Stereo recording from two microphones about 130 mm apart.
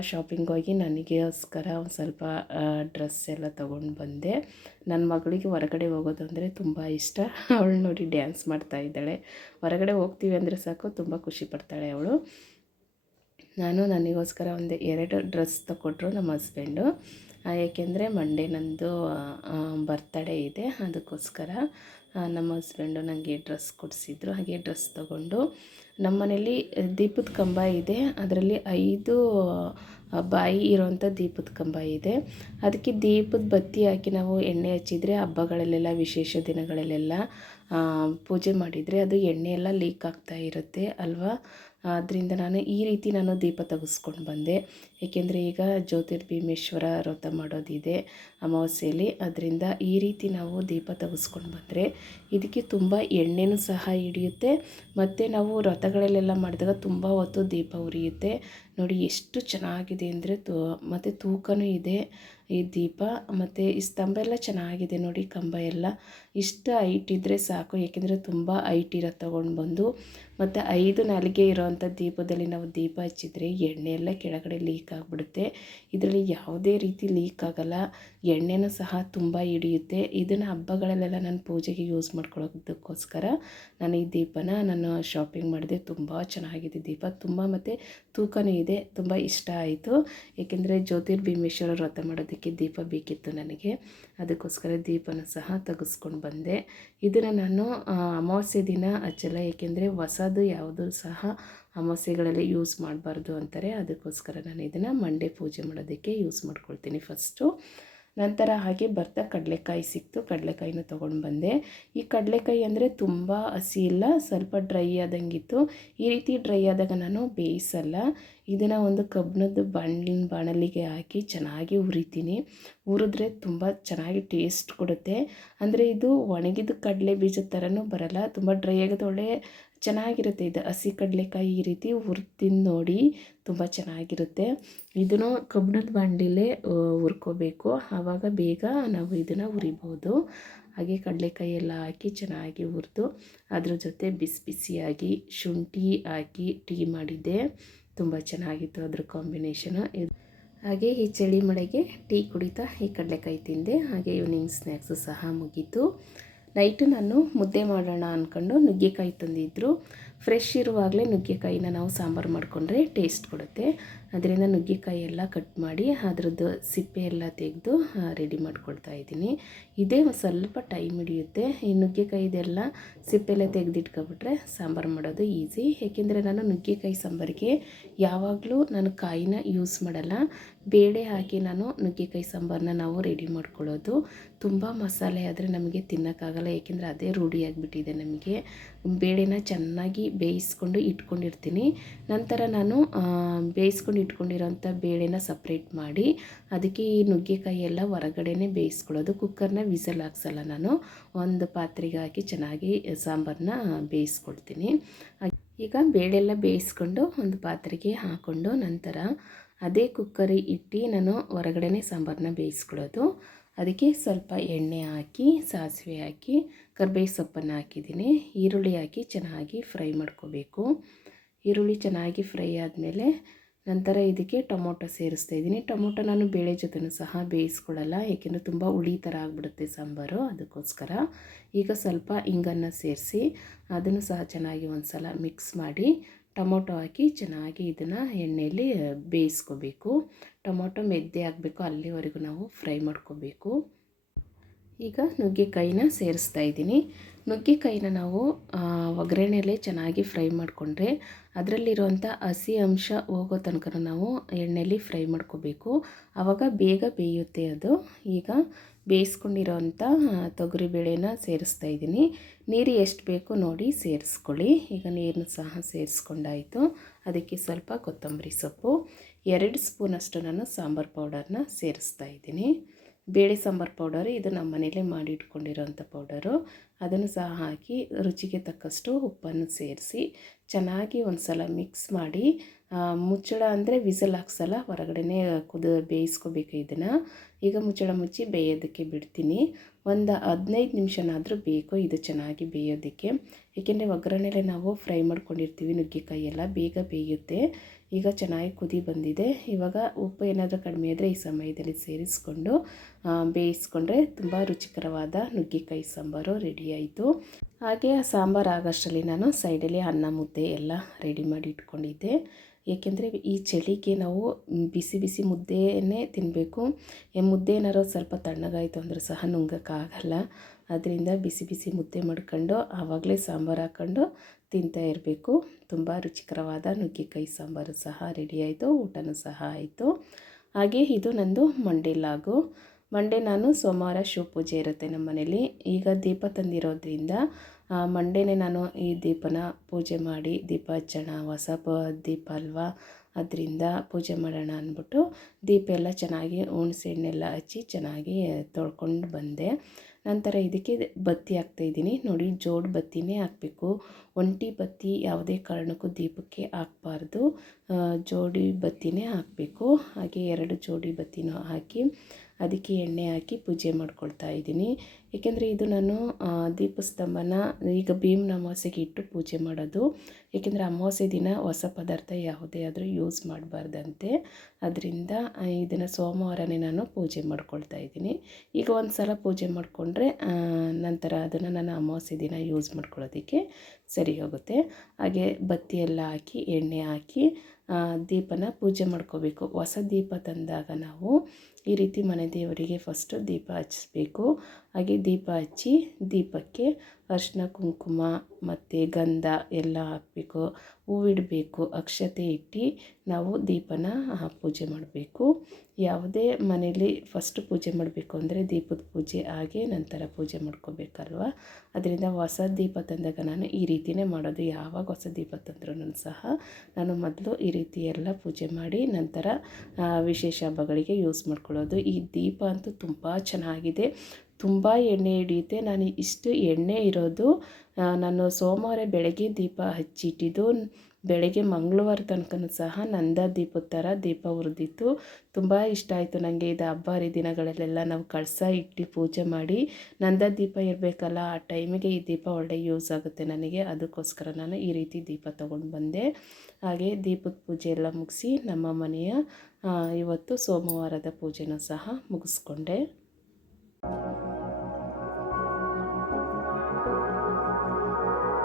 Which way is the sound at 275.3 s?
10° left (ahead or behind).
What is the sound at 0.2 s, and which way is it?
Speech, 5° left (ahead or behind).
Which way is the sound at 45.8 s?
5° left (ahead or behind).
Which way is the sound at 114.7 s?
10° left (ahead or behind).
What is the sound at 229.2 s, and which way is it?
A woman's voice, 20° left (ahead or behind).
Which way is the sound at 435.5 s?
10° left (ahead or behind).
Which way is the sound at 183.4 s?
10° left (ahead or behind).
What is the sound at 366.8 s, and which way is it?
Speech, 10° left (ahead or behind).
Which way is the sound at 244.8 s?
20° left (ahead or behind).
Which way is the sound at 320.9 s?
10° left (ahead or behind).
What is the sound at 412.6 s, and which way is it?
Speech, 10° left (ahead or behind).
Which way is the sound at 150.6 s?
20° left (ahead or behind).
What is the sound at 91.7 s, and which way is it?
Speech, 5° left (ahead or behind).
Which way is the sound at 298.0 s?
15° left (ahead or behind).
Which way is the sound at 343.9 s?
10° left (ahead or behind).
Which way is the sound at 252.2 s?
5° left (ahead or behind).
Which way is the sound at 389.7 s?
10° left (ahead or behind).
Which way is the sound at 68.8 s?
5° left (ahead or behind).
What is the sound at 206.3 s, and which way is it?
A woman's voice, 10° left (ahead or behind).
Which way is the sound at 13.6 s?
5° left (ahead or behind).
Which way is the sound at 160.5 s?
10° left (ahead or behind).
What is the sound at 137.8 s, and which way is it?
Speech, 10° left (ahead or behind).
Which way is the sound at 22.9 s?
5° left (ahead or behind).